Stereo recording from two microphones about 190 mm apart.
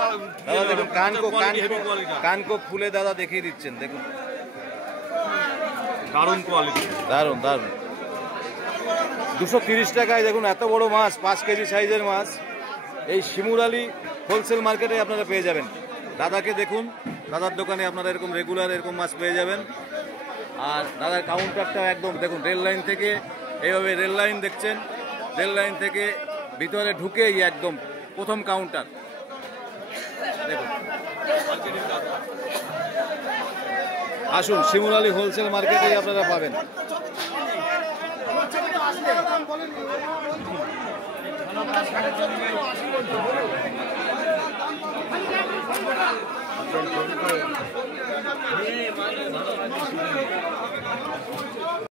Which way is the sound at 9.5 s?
10° left (ahead or behind).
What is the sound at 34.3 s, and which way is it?
Speech, 35° left (ahead or behind).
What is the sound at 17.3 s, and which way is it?
A man's voice, 5° right (ahead or behind).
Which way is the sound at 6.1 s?
30° right (ahead or behind).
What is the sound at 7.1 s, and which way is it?
A man's voice, centre (ahead or behind).